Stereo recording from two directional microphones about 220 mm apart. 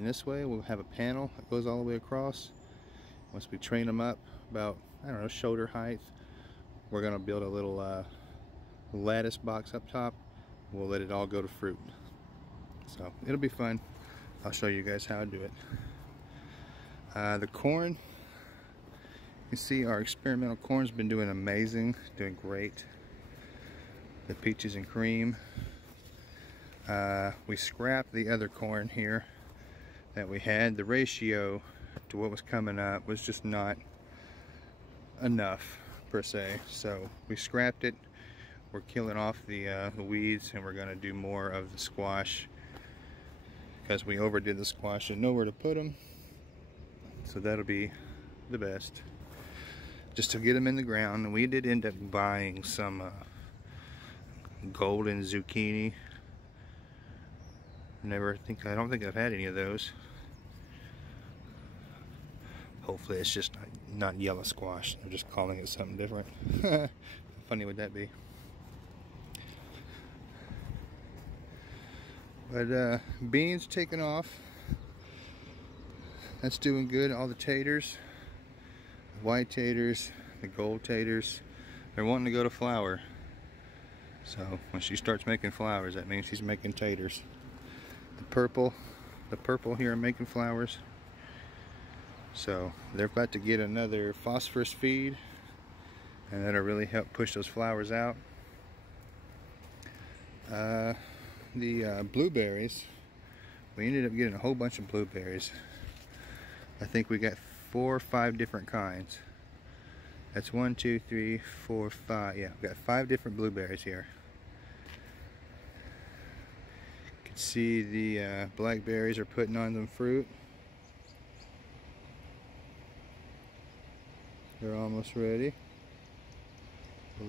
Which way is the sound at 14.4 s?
15° right (ahead or behind).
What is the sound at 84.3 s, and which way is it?
Speech, 5° right (ahead or behind).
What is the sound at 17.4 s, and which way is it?
Speech, 25° right (ahead or behind).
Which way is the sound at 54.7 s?
5° right (ahead or behind).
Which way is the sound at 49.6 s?
20° right (ahead or behind).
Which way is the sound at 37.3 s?
Centre (ahead or behind).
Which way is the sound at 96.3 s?
10° right (ahead or behind).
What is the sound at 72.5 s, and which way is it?
Speech, 10° right (ahead or behind).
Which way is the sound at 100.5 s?
20° right (ahead or behind).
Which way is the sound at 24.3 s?
5° right (ahead or behind).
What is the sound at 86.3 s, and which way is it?
Speech, 25° right (ahead or behind).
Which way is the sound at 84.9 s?
5° right (ahead or behind).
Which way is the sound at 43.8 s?
20° right (ahead or behind).